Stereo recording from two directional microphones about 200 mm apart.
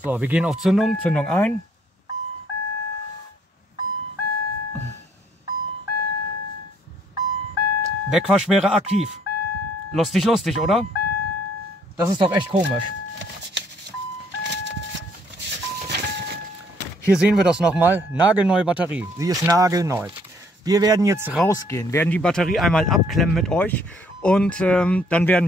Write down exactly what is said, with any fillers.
So, wir gehen auf Zündung, Zündung ein. Wegfahrsperre aktiv. Lustig, lustig, oder? Das ist doch echt komisch. Hier sehen wir das nochmal. Nagelneue Batterie. Sie ist nagelneu. Wir werden jetzt rausgehen, werden die Batterie einmal abklemmen mit euch und ähm, dann werden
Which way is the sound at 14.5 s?
60° right (ahead or behind).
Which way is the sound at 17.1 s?
5° right (ahead or behind).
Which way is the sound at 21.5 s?
15° left (ahead or behind).